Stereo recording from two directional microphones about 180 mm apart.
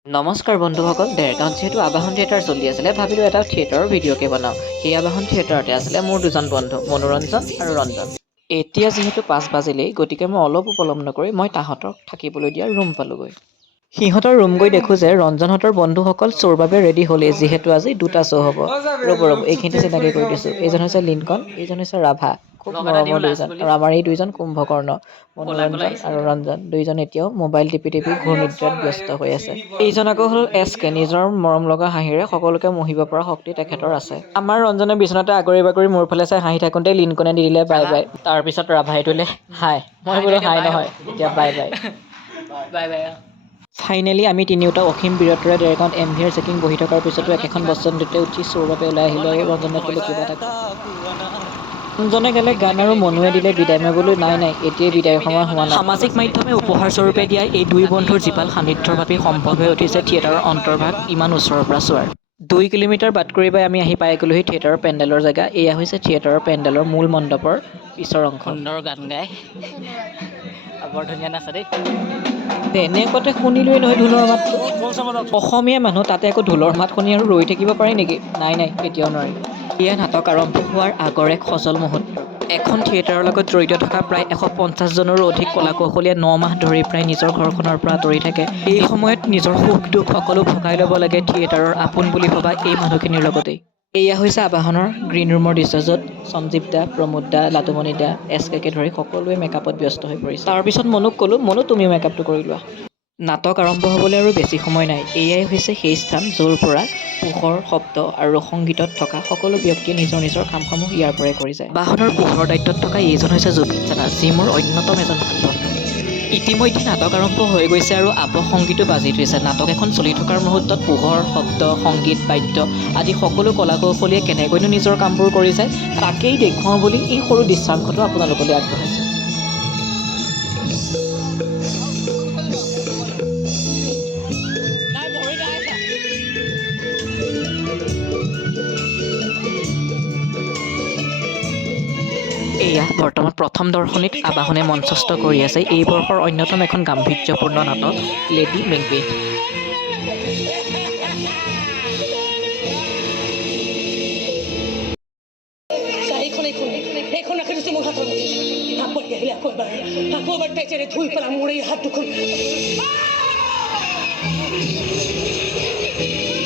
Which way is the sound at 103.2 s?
50° left (ahead or behind).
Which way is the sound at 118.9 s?
45° left (ahead or behind).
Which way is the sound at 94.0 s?
50° left (ahead or behind).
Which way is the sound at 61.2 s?
70° left (ahead or behind).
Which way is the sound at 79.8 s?
45° left (ahead or behind).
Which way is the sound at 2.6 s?
20° left (ahead or behind).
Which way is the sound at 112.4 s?
85° left.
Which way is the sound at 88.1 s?
60° left (ahead or behind).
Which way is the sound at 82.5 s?
60° left (ahead or behind).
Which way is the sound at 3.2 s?
30° left (ahead or behind).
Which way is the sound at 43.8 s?
40° left (ahead or behind).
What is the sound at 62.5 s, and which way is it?
Speech, 60° left (ahead or behind).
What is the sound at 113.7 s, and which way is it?
Speech, 55° left (ahead or behind).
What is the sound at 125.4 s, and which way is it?
Speech, 25° left (ahead or behind).